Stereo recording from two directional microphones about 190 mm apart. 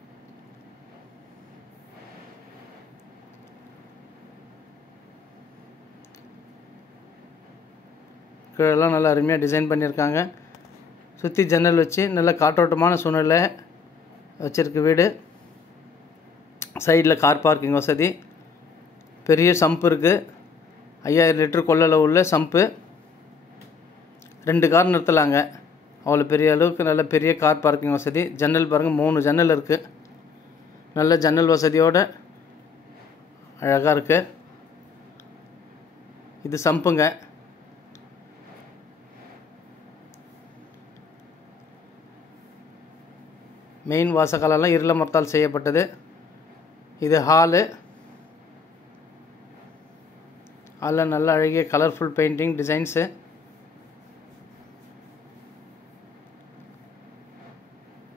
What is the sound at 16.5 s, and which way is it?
Speech, 15° left (ahead or behind).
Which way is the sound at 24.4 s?
15° left (ahead or behind).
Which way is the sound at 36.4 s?
15° left (ahead or behind).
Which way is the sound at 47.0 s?
15° left (ahead or behind).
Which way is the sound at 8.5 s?
15° left (ahead or behind).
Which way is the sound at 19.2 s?
15° left (ahead or behind).